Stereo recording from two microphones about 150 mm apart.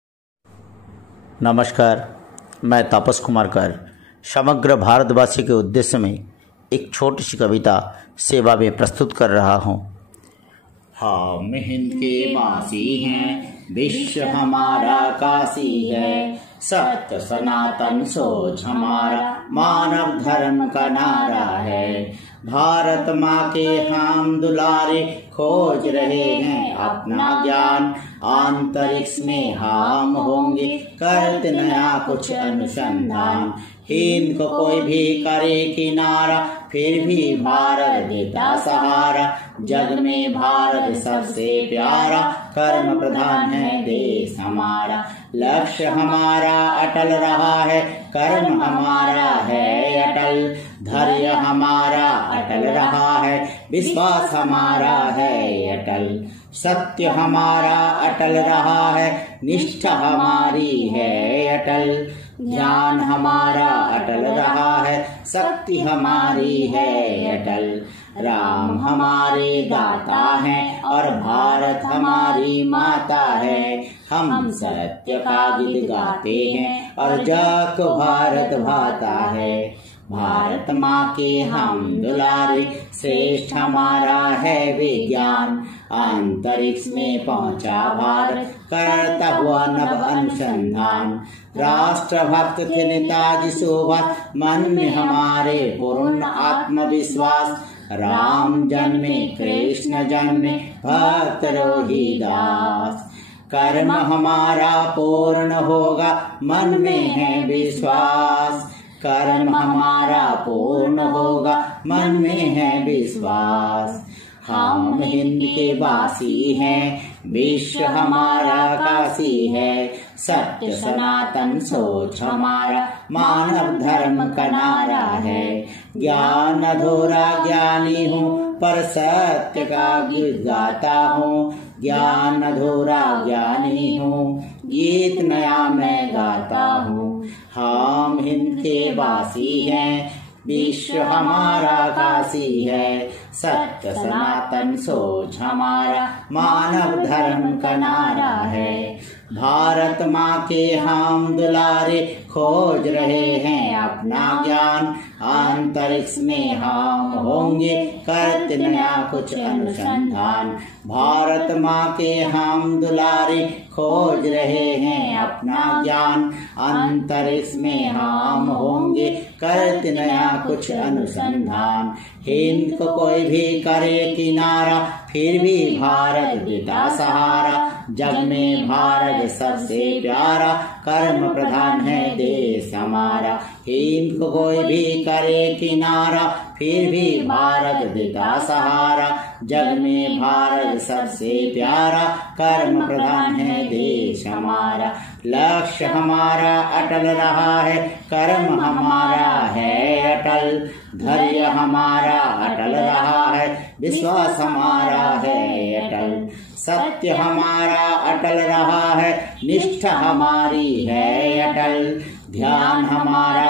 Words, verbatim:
नमस्कार, मैं तापस कुमार कर समग्र भारतवासी के उद्देश्य में एक छोटी सी कविता सेवा में प्रस्तुत कर रहा हूँ। हम हिंद के वासी हैं, विश्व हमारा काशी है, सत्य सनातन सोच हमारा मानव धर्म का नारा है। भारत माँ के हम दुलारे खोज रहे हैं अपना ज्ञान, अंतरिक्ष में हम होंगे करते नया कुछ अनुसंधान। हिंद को कोई भी करे किनारा, फिर भी भारत देता सहारा। जग में भारत सबसे प्यारा, कर्म प्रधान है देश हमारा। लक्ष्य हमारा अटल रहा है, कर्म हमारा है अटल। धैर्य हमारा अटल रहा है, विश्वास हमारा है अटल। सत्य हमारा अटल रहा है, निष्ठा हमारी है अटल। ध्यान हमारा अटल रहा है, शक्ति हमारी है अटल। राम हमारे दाता हैं और भारत हमारी माता है। हम सत्य का गीत गाते हैं और जग को भारत भाता है। भारत माँ के हम दुलारे, श्रेष्ठ हमारा है विज्ञान। अंतरिक्ष में पहुँचा भारत, करता हुआ नव अनुसंधान। राष्ट्र भक्त थे नेताजी सुभाष, मन में हमारे पूर्ण आत्मविश्वास। राम जन्मे कृष्ण जन्मे, भक्त रोहिदास। कर्म हमारा पूर्ण होगा, मन में है विश्वास। कर्म हमारा पूर्ण होगा, मन में है विश्वास। हम हिंद के वासी हैं, विश्व हमारा काशी है। सत्य सनातन सोच हमारा मानव धर्म का नारा है। ज्ञान अधूरा ज्ञानी हूँ, पर सत्य का गीत गाता हूँ। ज्ञान अधूरा ज्ञानी हूँ, गीत नया मैं गाता हूँ। हम हिंद के वासी हैं, विश्व हमारा काशी है। सत्य सनातन सोच हमारा मानव धर्म का नारा है। भारत माँ के हम दुलारे, खोज रहे हैं अपना ज्ञान। अंतरिक्ष में हम होंगे करते नया कुछ अनुसंधान। भारत माँ के हम दुलारे, खोज रहे हैं अपना ज्ञान। अंतरिक्ष में हम होंगे करते नया कुछ अनुसंधान। हिंद को कोई भी करे किनारा, फिर भी भारत देता सहारा। जग में भारत सबसे प्यारा, कर्म प्रधान है देश हमारा। हिंद को कोई भी करे किनारा, फिर भी भारत देता सहारा। जग में भारत सबसे प्यारा, कर्म प्रधान है देश हमारा। लक्ष्य हमारा अटल रहा है, कर्म हमारा है अटल। धैर्य हमारा अटल रहा है, विश्वास हमारा है अटल। सत्य हमारा अटल रहा है, निष्ठा हमारी है अटल। ध्यान हमारा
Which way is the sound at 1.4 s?
45° left (ahead or behind).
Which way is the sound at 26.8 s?
40° left (ahead or behind).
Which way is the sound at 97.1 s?
40° left (ahead or behind).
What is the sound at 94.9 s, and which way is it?
Mantra, 40° left (ahead or behind).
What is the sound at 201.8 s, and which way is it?
Mantra, 45° left (ahead or behind).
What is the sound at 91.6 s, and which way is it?
Speech, 45° left (ahead or behind).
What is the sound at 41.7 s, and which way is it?
Speech, 45° left (ahead or behind).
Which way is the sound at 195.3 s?
40° left (ahead or behind).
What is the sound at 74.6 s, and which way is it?
Speech, 45° left (ahead or behind).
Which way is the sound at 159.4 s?
45° left (ahead or behind).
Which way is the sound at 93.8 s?
40° left (ahead or behind).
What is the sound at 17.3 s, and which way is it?
Speech, 40° left (ahead or behind).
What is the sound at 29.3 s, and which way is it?
Mantra, 40° left (ahead or behind).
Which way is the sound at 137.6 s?
45° left (ahead or behind).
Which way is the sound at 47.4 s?
45° left (ahead or behind).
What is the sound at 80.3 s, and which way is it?
Mantra, 40° left (ahead or behind).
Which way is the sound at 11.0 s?
70° left (ahead or behind).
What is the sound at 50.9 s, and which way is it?
Speech, 40° left (ahead or behind).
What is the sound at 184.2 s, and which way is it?
Mantra, 40° left (ahead or behind).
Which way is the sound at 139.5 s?
40° left (ahead or behind).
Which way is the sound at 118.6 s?
40° left (ahead or behind).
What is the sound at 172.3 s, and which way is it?
Mantra, 40° left (ahead or behind).